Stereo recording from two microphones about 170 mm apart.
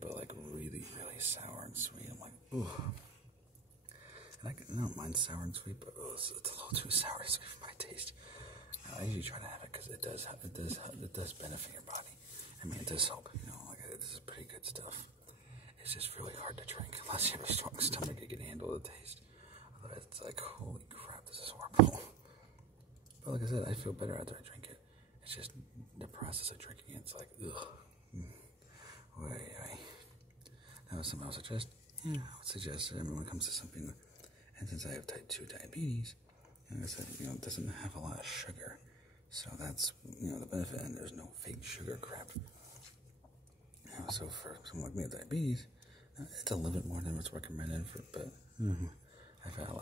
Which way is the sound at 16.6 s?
35° right (ahead or behind).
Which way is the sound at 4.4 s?
25° right (ahead or behind).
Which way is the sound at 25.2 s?
35° right (ahead or behind).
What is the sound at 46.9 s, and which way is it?
Speech, 30° right (ahead or behind).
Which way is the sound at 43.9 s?
Centre (ahead or behind).